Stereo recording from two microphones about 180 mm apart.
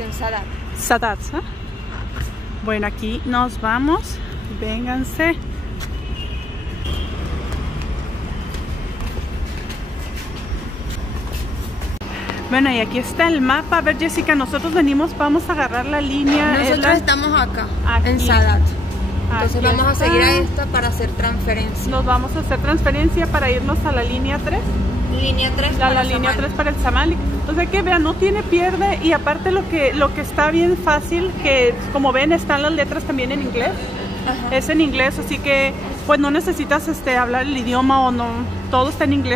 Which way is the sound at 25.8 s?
5° right (ahead or behind).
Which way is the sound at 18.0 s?
65° left (ahead or behind).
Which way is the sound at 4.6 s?
15° right (ahead or behind).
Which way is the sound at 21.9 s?
10° right (ahead or behind).